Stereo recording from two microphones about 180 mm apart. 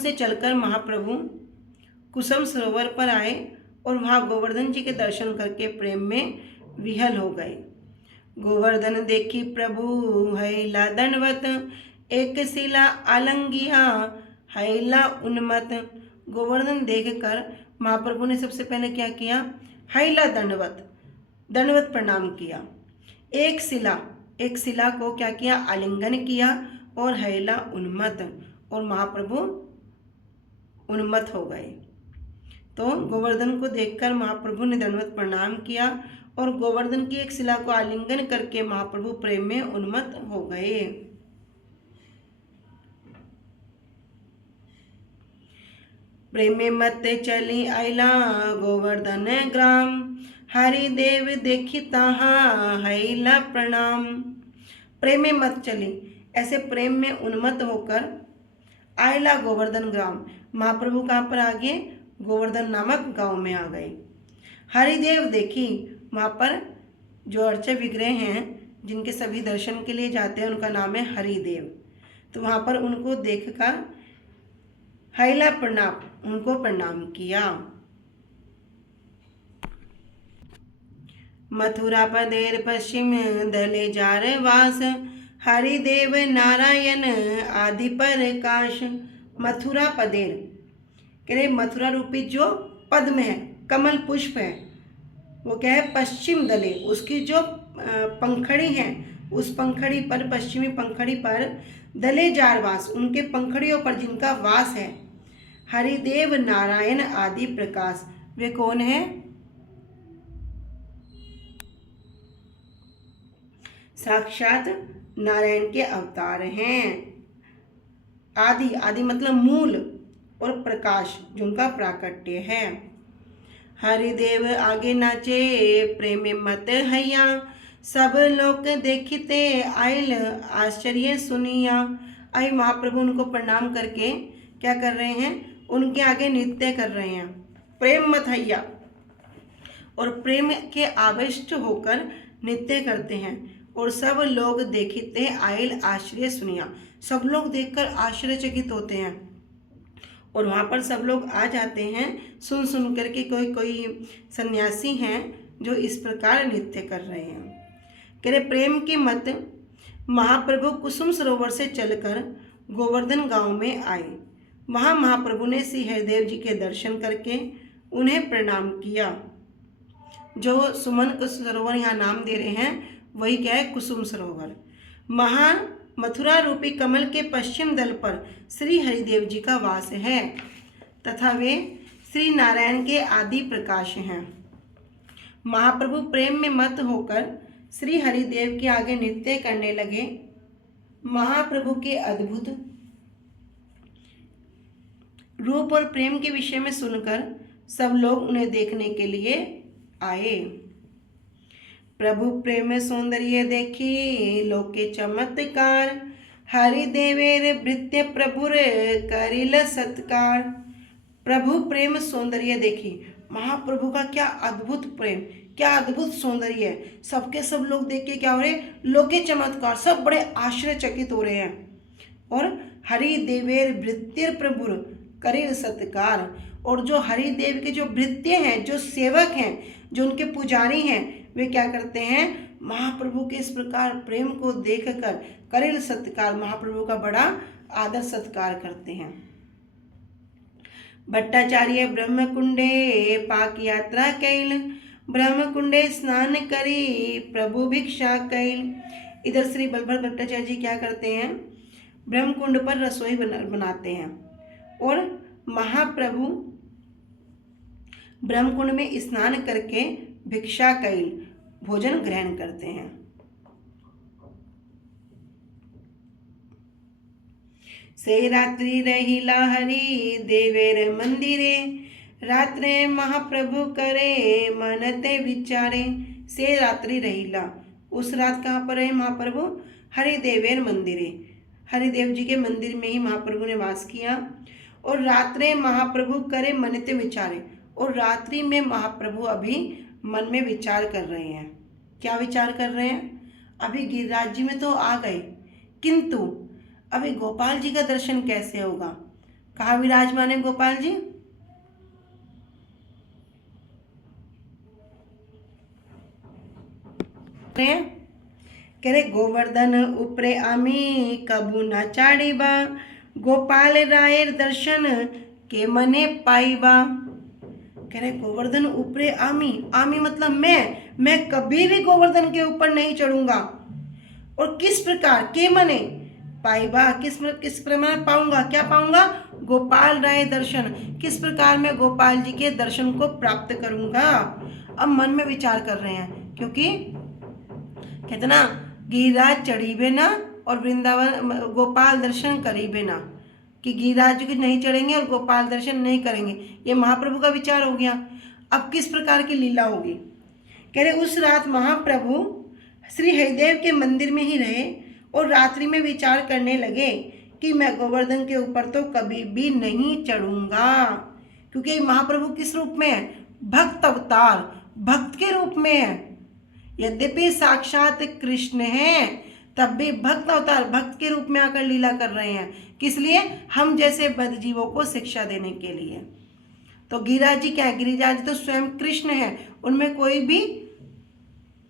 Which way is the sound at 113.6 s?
40° left (ahead or behind).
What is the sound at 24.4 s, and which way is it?
Speech, 35° left (ahead or behind).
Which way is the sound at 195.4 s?
40° left (ahead or behind).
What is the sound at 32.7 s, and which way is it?
Speech, 35° left (ahead or behind).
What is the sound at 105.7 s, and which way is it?
Speech, 45° left (ahead or behind).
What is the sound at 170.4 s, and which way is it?
Speech, 35° left (ahead or behind).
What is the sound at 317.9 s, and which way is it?
A woman's voice, 40° left (ahead or behind).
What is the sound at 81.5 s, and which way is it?
A man's voice, 40° left (ahead or behind).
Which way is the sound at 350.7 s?
40° left (ahead or behind).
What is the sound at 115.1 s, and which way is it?
Speech, 40° left (ahead or behind).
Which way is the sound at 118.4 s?
35° left (ahead or behind).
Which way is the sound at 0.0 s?
35° left (ahead or behind).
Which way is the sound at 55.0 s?
40° left (ahead or behind).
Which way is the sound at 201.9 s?
40° left (ahead or behind).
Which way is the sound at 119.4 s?
40° left (ahead or behind).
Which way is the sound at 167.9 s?
40° left (ahead or behind).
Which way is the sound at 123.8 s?
40° left (ahead or behind).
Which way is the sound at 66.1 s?
40° left (ahead or behind).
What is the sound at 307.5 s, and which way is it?
A woman's voice, 35° left (ahead or behind).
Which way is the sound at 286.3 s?
40° left (ahead or behind).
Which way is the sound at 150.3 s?
40° left (ahead or behind).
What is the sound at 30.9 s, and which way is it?
Speech, 35° left (ahead or behind).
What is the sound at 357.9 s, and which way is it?
Speech, 40° left (ahead or behind).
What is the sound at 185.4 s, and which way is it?
A woman's voice, 40° left (ahead or behind).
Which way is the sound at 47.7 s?
35° left (ahead or behind).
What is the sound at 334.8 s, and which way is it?
A woman's voice, 35° left (ahead or behind).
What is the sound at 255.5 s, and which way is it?
Speech, 35° left (ahead or behind).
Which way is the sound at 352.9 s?
40° left (ahead or behind).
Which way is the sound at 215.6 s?
35° left (ahead or behind).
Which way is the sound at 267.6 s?
40° left (ahead or behind).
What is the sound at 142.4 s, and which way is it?
Speech, 40° left (ahead or behind).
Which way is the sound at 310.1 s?
45° left (ahead or behind).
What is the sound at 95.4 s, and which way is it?
Speech, 40° left (ahead or behind).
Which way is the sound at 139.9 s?
40° left (ahead or behind).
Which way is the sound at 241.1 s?
40° left (ahead or behind).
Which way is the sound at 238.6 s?
35° left (ahead or behind).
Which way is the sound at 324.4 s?
40° left (ahead or behind).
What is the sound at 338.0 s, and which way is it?
A woman's voice, 35° left (ahead or behind).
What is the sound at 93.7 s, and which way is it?
A man's voice, 40° left (ahead or behind).